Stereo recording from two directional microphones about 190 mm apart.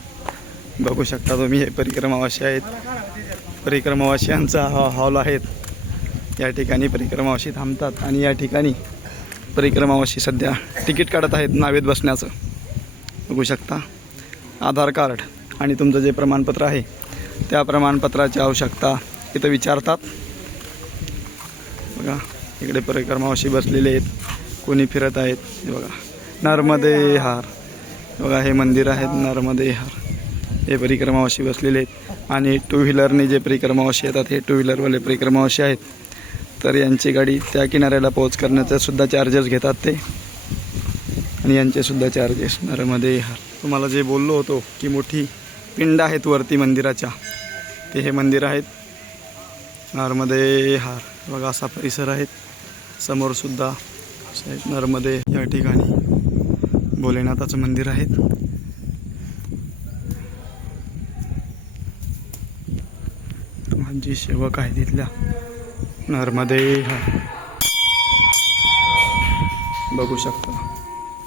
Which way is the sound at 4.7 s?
25° right (ahead or behind).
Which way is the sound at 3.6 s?
Centre (ahead or behind).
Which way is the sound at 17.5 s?
Centre (ahead or behind).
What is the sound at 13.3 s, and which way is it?
Speech, centre (ahead or behind).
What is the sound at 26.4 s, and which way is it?
A man's voice, 10° left (ahead or behind).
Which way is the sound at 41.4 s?
20° left (ahead or behind).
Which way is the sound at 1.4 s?
Centre (ahead or behind).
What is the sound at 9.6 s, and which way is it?
Speech, centre (ahead or behind).